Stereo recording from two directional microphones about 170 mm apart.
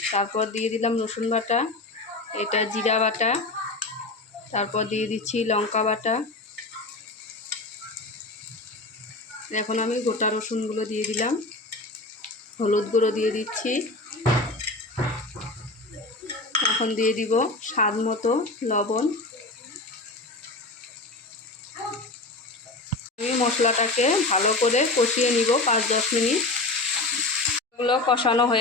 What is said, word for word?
তারপর দিয়ে দিলাম রসুন বাটা, এটা জিরা বাটা, তারপর দিয়ে দিচ্ছি লঙ্কা বাটা। এখন আমি গোটা রসুনগুলো দিয়ে দিলাম, হলুদ গুঁড়ো দিয়ে দিচ্ছি, এখন দিয়ে দিব স্বাদ মতো লবণ। আমি মশলাটাকে ভালো করে কষিয়ে নিব পাঁচ দশ মিনিট। এগুলো কষানো হয়ে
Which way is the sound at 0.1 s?
40° left (ahead or behind).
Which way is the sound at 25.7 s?
40° left (ahead or behind).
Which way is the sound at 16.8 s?
50° left (ahead or behind).